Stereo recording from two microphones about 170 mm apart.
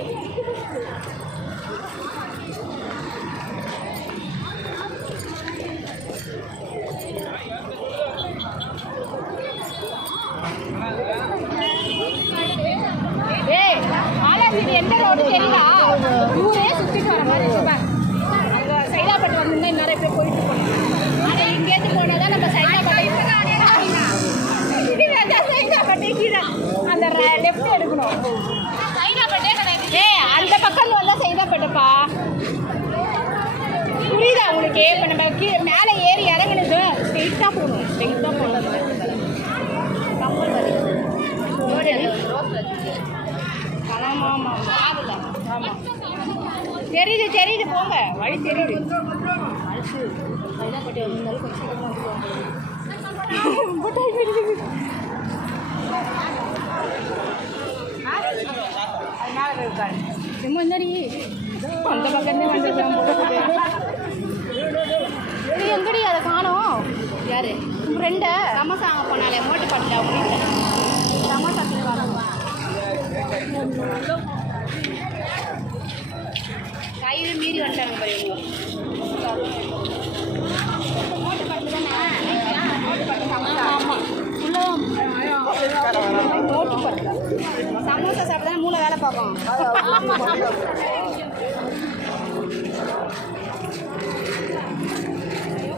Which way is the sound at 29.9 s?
35° left (ahead or behind).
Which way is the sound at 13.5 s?
50° left (ahead or behind).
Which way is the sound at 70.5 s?
35° left (ahead or behind).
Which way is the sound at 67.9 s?
25° left (ahead or behind).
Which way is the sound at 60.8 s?
20° left (ahead or behind).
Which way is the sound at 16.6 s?
55° left (ahead or behind).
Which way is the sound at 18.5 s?
40° left (ahead or behind).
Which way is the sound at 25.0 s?
60° left (ahead or behind).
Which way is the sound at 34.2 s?
45° left (ahead or behind).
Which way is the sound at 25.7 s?
60° left (ahead or behind).